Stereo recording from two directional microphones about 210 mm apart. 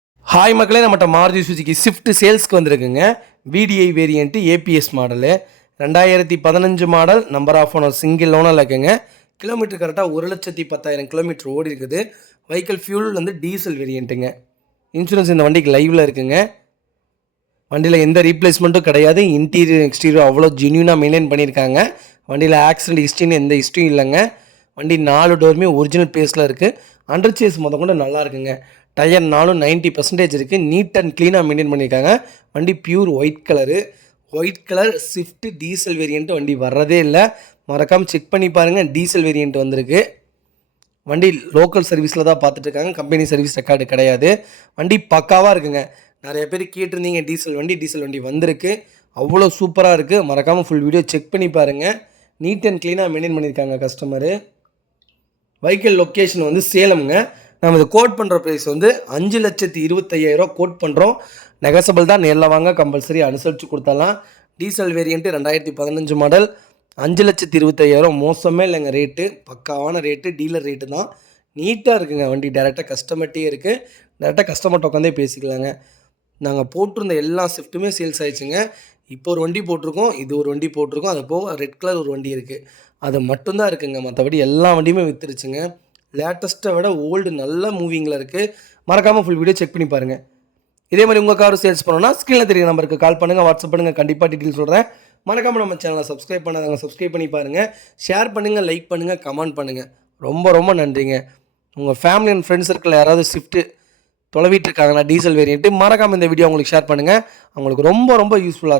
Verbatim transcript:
Hi மக்களே, நம்மகிட்ட Maruti Suzuki Swift சேல்ஸ்க்கு வந்திருக்குங்க. விடிஐ வேரியண்ட்டு ஏபிஎஸ் மாடலு, ரெண்டாயிரத்தி பதினஞ்சு model, number of owner single ஓனரில் இருக்குங்க. கிலோமீட்டர் கரெக்டாக ஒரு லட்சத்தி பத்தாயிரம் கிலோமீட்டர் ஓடி இருக்குது. வெஹிக்கிள் ஃபியூல் வந்து டீசல் வேரியண்ட்டுங்க. இன்சூரன்ஸ் இந்த வண்டிக்கு லைவில் இருக்குங்க. வண்டியில் எந்த ரீப்ளேஸ்மெண்ட்டும் கிடையாது. இன்டீரியர் எக்ஸ்டீரியர் அவ்வளோ ஜென்யூனாக மெயின்டைன் பண்ணியிருக்காங்க. வண்டியில் ஆக்சிடென்ட் ஹிஸ்ட்ரின்னு எந்த ஹிஸ்ட்ரியும் இல்லைங்க. வண்டி நாலு டோருமே ஒரிஜினல் பேஸில் இருக்குது. அண்டர் சேஸ் மொதல் கூட நல்லா இருக்குங்க. டயர் நாலும் நைன்ட்டி பர்சன்டேஜ் இருக்குது. நீட் அண்ட் க்ளீனாக மெயின்டைன் பண்ணியிருக்காங்க. வண்டி pure white colour. White colour Swift diesel variant வண்டி வர்றதே இல்லை. மறக்காமல் செக் பண்ணி பாருங்கள். டீசல் வேரியண்ட் வந்திருக்கு. வண்டி லோக்கல் சர்வீஸில் தான் பார்த்துட்ருக்காங்க. கம்பெனி சர்வீஸ் ரெக்கார்டு கிடையாது. வண்டி பக்காவாக இருக்குங்க. நிறைய பேர் கேட்டிருந்தீங்க டீசல் வண்டி. டீசல் வண்டி வந்திருக்கு. அவ்வளோ சூப்பராக இருக்குது. மறக்காமல் ஃபுல் வீடியோ செக் பண்ணி பாருங்கள். நீட் அண்ட் க்ளீனாக மெயின்டைன் பண்ணியிருக்காங்க கஸ்டமரு. வெஹிக்கிள் லொக்கேஷன் வந்து சேலம்ங்க. நம்ம இது கோட் பண்ணுற ப்ரைஸ் வந்து அஞ்சு லட்சத்தி இருபத்தையாயிரரூவா கோட் பண்ணுறோம். நெகசபிள் தான். நேரில் வாங்க, கம்பல்சரி அனுசரித்து கொடுத்தாலாம். டீசல் வேரியண்ட்டு ரெண்டாயிரத்தி பதினஞ்சு மாடல், அஞ்சு லட்சத்தி இருபத்தையாயிரம். மோசமே இல்லைங்க. ரேட்டு பக்காவான ரேட்டு, டீலர் ரேட்டு தான். நீட்டாக இருக்குங்க வண்டி. டேரெக்டாக கஸ்டமர்ட்டே இருக்குது. டேரெக்டாக கஸ்டமர்ட்ட உட்காந்தே பேசிக்கலாங்க. நாங்கள் போட்டிருந்த எல்லா ஷிஃப்ட்டுமே சேல்ஸ் ஆகிடுச்சுங்க. இப்போ ஒரு வண்டி போட்டிருக்கோம், இது ஒரு வண்டி போட்டிருக்கோம். அது போக ரெட் கலர் ஒரு வண்டி இருக்குது. அது மட்டும்தான் இருக்குங்க. மற்றபடி எல்லா வண்டியுமே விற்றுருச்சுங்க. லேட்டஸ்ட்டை விட ஓல்டு நல்ல மூவிங்கில் இருக்குது. மறக்காமல் ஃபுல் வீடியோ செக் பண்ணி பாருங்கள். இதே மாதிரி உங்கள் கார் சேல்ஸ் பண்ணோன்னா ஸ்க்ரீனில் தெரியுற நம்பருக்கு கால் பண்ணுங்கள், வாட்ஸ்அப் பண்ணுங்கள். கண்டிப்பாக டீட்டெயில் சொல்கிறேன். மறக்காமல் நம்ம சேனலை சப்ஸ்கிரைப் பண்ணாதாங்க, சப்ஸ்கிரைப் பண்ணி பாருங்கள். ஷேர் பண்ணுங்கள், லைக் பண்ணுங்கள், கமெண்ட் பண்ணுங்கள். ரொம்ப ரொம்ப நன்றிங்க. உங்கள் ஃபேமிலி அண்ட் ஃப்ரெண்ட்ஸ் சர்க்கிளில் யாராவது ஷிஃப்ட்டு தொலைவிட்டு இருக்காங்கன்னா டீசல் வேரியண்ட்டு, மறக்காமல் இந்த வீடியோ உங்களுக்கு ஷேர் பண்ணுங்கள். அவங்களுக்கு ரொம்ப ரொம்ப யூஸ்ஃபுல்லாக இருக்கும்.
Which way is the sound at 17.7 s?
45° right (ahead or behind).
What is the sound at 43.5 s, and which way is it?
Speech, 40° right (ahead or behind).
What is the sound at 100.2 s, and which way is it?
A man's voice, 40° right (ahead or behind).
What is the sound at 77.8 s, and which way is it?
Speech, 40° right (ahead or behind).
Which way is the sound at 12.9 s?
Centre (ahead or behind).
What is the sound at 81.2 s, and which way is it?
Speech, centre (ahead or behind).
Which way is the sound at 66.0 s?
40° right (ahead or behind).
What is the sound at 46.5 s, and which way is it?
Speech, centre (ahead or behind).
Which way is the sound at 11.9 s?
45° right (ahead or behind).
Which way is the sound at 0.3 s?
40° right (ahead or behind).